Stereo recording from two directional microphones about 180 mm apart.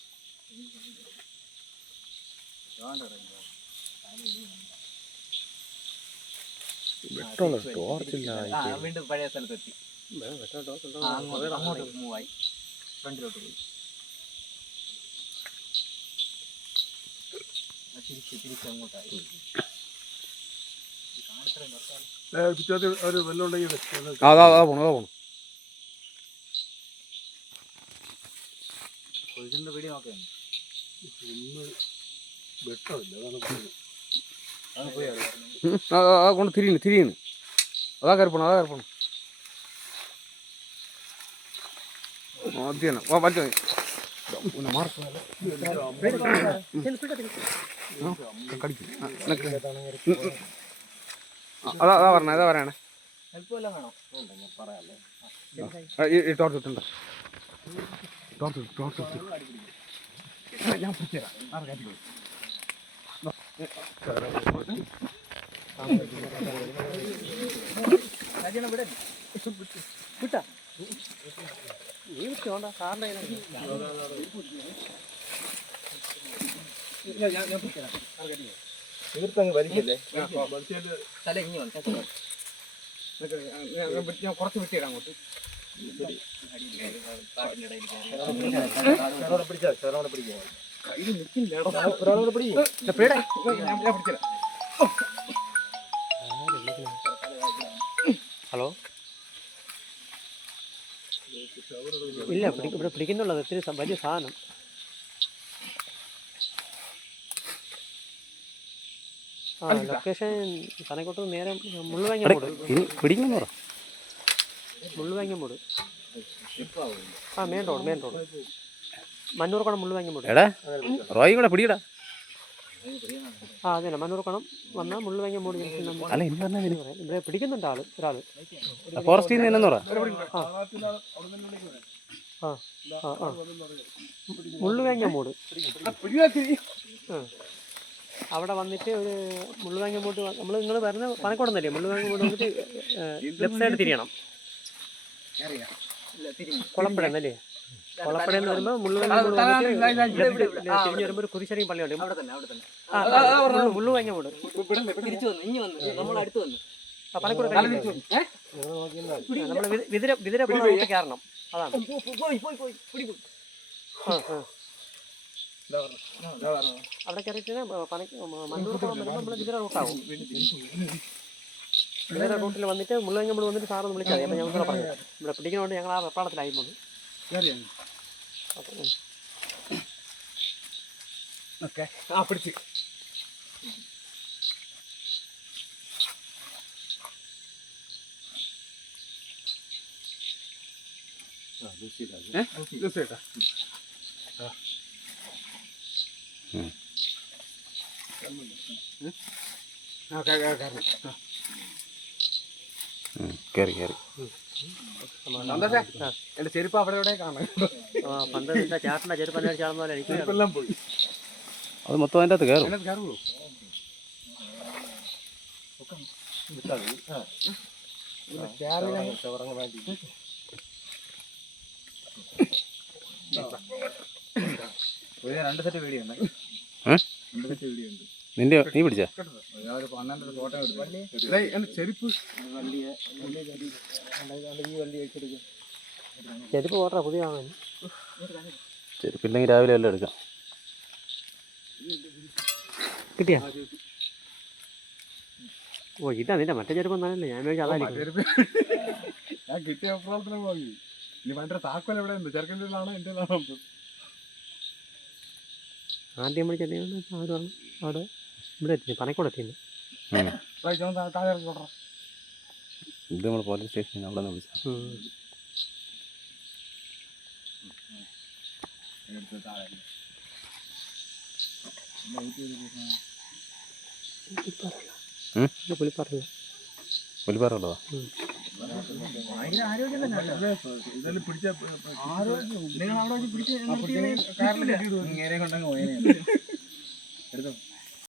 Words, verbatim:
വീണ്ടും പഴയ സ്ഥലത്തെത്തി. അങ്ങോട്ട് മൂവായി ഫ്രണ്ടിലോട്ട് പോയി. തിരിച്ച് തിരിച്ച് അങ്ങോട്ടായി. അതാ അതാ പോണു അതാ പോണു. കൊയ്തിന്റെ പിടി നോക്കാൻ കൊണ്ട് തിരിയുന്നു തിരിയുന്നു. അതാ കയറിപ്പോണം അതാ കയറിപ്പോണം. ആദ്യം വലിച്ചോ അതാ അതാ പറഞ്ഞേ അതാ പറയണേ. ഈ ടോർച്ച് ഇട്ടുണ്ടോ? ടോർച്ച് ടോർച്ച് ഞാൻ വിട്ടാ സാറിന്റെ തീർത്തങ്ങ് വലിക്കല്ലേ. ഞാൻ കുറച്ച് വിട്ടിടാം അങ്ങോട്ട്. കയ്യിൽ നിൽക്കില്ല ഒരാളോട് പിടിക്കും. പേട ഞാൻ പിടിച്ചില്ല. ഹലോ ഇല്ല ഇവിടെ പിടിക്കുന്നുള്ളത് ഒത്തിരി വലിയ സാധനം. ആ ലൊക്കേഷൻ കനക്കോട്ട് നേരെ മുള്ളുവാങ്ങിയമൂട് പിടിക്കുന്നു. മുള്ളുവാങ്ങിയമൂട് ആ main road main road മണ്ണൂർക്കണം മുള്ളുവാങ്ങിയമൂട്. Roy കൂടെ പിടിയടാ. ആ അതെ മണ്ണൂർക്കണം വന്നാൽ മുള്ളുവാങ്ങിയമൂട് ഇവിടെ പിടിക്കുന്നുണ്ട് ആള് ഒരാള്. ഫോറസ്റ്റിൽ നിന്ന് എന്നൂറാ. ആ ആ ആ മുള്ളുവാങ്ങിയമൂട് അവിടെ വന്നിട്ട് ഒരു മുള്ളുവാങ്ങിയമൂട് നമ്മൾ നിങ്ങൾ വരുന്ന പനക്കോടന്നല്ലേ. മുള്ളുവാങ്ങിയമൂട് വന്നിട്ട് ലെഫ്റ്റ് സൈഡ് തിരിയണം. കുളപ്പുഴ എന്നല്ലേ. കുളപ്പുഴ എന്ന് വരുമ്പോൾ മുള്ളുവാങ്ങിയമൂട് വന്നിട്ട് തിരിഞ്ഞ് വരുമ്പോൾ ഒരു കുരിശടിയും പള്ളിയുണ്ട്. മുള്ളുവാങ്ങിയമൂട് ആ പനക്കോട് നമ്മൾ വിതിര വിതിര പോയിട്ട് കയറണം. അതാണ് അവിടെ കയറിയിട്ട് മണ്ണൂർക്കോളം വരുമ്പോൾ നമ്മൾ വിതിര റൂട്ടാവും. വിതിര റൂട്ടിൽ വന്നിട്ട് മുള്ളുവാങ്ങിയമൂട് വന്നിട്ട് സാറൊന്ന് വിളിച്ചാൽ മതി. അപ്പം ഞങ്ങൾ പറഞ്ഞു ഇവിടെ പിടിക്കുന്നതുകൊണ്ട് ഞങ്ങൾ ആ വെപ്പാളത്തിലായി പോകുന്നു. ഓക്കെ ആ പിടിച്ച് ഏട്ടാ കയറി കയറി എന്റെ ചെരുപ്പ് അവിടെ ഇവിടെ കാണാം. പണ്ട് ചേട്ടൻ്റെ ചെരുപ്പ് എന്നെ ചേർന്ന പോലെ എനിക്കെല്ലാം പോയി. അത് മൊത്തം അതിൻ്റെ അകത്ത് കയറും. കയറുള്ളൂ രണ്ട് സെറ്റ് വീഡിയോ ഉണ്ട്. രണ്ട് സെറ്റ് വീഡിയോ ഉണ്ട്. നിന്റെ നീ പിടിച്ചാ ചെരുപ്പ് ചെരുപ്പ് ഓർഡറാ പുതിയ വാങ്ങാൻ. ചെരുപ്പില്ലെങ്കിൽ രാവിലെ എല്ലാം എടുക്കാം. കിട്ടിയാ? ഓ ഇതാ നിന്റെ മറ്റേ ചെരുപ്പ് എന്നാലല്ലേ ഞാൻ മേടിച്ച അതായിരിക്കും. ഞാൻ കിട്ടിയ അഭിപ്രായത്തിനും വാങ്ങി. ഇനി ഭയങ്കര താക്കോൽ എവിടെ ഉണ്ട്? ചെറുക്കൻ്റെ ആണോ എൻ്റെ ആണോ? ആദ്യം വിളിച്ചല്ലേ അവിടെ അവിടെ ഇവിടെ എത്തി പനക്കോട് എത്തിയിരുന്നു. ഇത് നമ്മൾ പോലീസ് സ്റ്റേഷനിൽ അവിടെ നിന്ന് വിളിച്ചു. പുലിപ്പാറ പുലിപ്പാറുള്ളതാ. ഇതെല്ലാം പിടിച്ച നിങ്ങൾ അവിടെ പിടിച്ച് എടുത്തോ.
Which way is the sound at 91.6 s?
25° left (ahead or behind).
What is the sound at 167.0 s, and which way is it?
Speech, 5° right (ahead or behind).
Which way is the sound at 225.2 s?
25° left (ahead or behind).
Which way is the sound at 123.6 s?
10° left (ahead or behind).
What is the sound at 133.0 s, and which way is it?
Speech, 20° left (ahead or behind).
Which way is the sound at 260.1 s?
35° left (ahead or behind).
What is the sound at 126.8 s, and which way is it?
Speech, 25° left (ahead or behind).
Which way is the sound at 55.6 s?
10° right (ahead or behind).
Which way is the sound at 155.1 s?
35° left (ahead or behind).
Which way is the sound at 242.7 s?
5° right (ahead or behind).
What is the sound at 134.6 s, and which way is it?
Speech, 15° left (ahead or behind).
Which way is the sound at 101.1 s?
35° right (ahead or behind).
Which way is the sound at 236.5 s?
15° right (ahead or behind).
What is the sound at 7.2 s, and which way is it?
Speech, 5° left (ahead or behind).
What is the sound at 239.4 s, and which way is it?
Speech, 15° right (ahead or behind).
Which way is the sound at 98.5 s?
Centre (ahead or behind).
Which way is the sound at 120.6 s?
25° left (ahead or behind).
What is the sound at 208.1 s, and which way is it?
Speech, 5° right (ahead or behind).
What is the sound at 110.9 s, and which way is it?
Speech, 5° left (ahead or behind).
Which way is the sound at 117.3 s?
5° left (ahead or behind).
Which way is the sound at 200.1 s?
15° left (ahead or behind).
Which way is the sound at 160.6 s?
20° left (ahead or behind).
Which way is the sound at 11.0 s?
20° left (ahead or behind).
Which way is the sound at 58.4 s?
5° right (ahead or behind).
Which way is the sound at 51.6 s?
15° right (ahead or behind).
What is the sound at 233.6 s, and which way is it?
Speech, 60° right (ahead or behind).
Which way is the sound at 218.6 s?
20° left (ahead or behind).